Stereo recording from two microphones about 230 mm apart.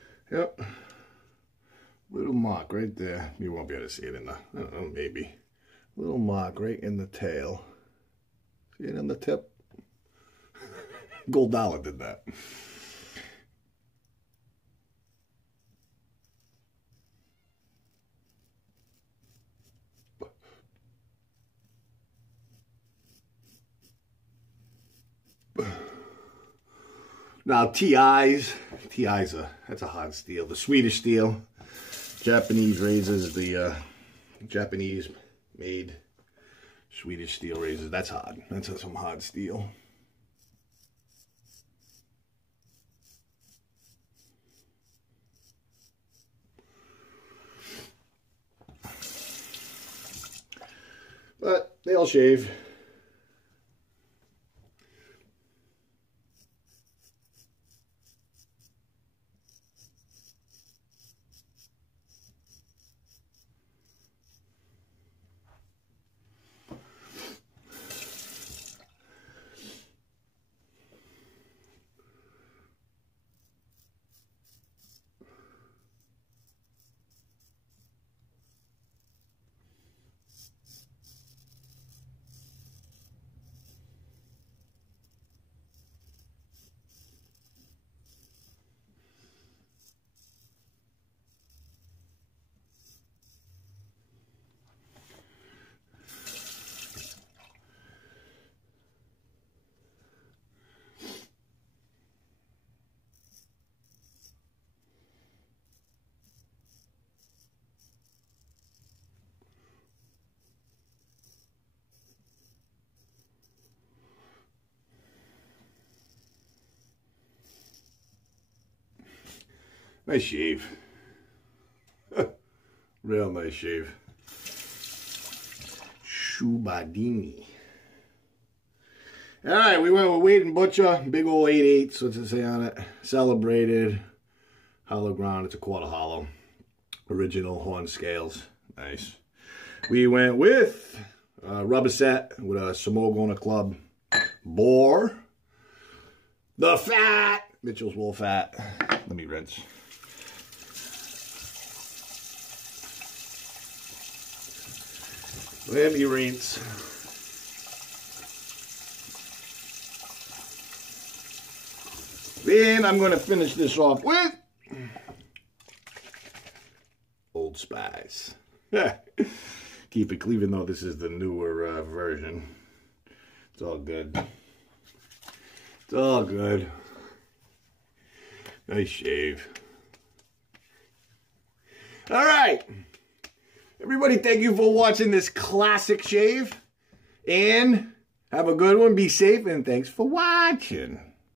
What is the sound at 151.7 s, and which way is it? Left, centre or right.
Water, centre.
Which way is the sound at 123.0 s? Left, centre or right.
Centre.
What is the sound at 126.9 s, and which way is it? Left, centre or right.
Speech, centre.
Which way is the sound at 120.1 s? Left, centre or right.
Centre.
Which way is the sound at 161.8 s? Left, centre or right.
Centre.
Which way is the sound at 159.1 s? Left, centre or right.
Centre.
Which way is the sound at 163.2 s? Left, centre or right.
Right.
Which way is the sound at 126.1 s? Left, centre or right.
Centre.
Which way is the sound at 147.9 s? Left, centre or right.
Centre.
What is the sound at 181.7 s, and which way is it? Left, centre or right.
Speech, centre.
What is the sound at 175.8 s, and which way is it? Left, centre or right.
Speech, centre.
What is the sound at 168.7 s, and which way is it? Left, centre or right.
Speech, centre.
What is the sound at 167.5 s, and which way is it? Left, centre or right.
Speech, right.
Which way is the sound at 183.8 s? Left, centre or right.
Centre.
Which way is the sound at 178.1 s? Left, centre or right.
Centre.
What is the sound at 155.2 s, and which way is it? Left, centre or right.
Water, centre.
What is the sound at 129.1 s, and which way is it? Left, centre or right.
Speech, centre.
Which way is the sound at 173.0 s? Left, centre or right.
Centre.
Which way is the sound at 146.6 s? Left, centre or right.
Centre.